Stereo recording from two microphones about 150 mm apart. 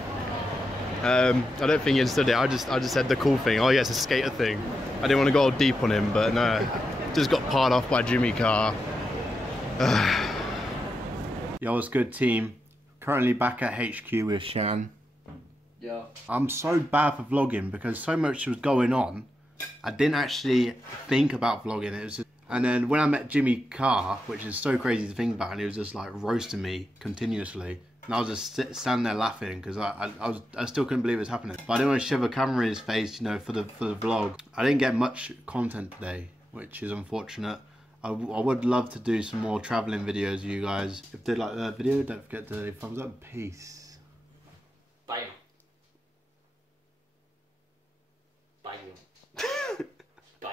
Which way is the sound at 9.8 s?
Centre (ahead or behind).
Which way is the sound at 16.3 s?
15° right (ahead or behind).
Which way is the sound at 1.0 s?
5° left (ahead or behind).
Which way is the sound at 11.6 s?
10° right (ahead or behind).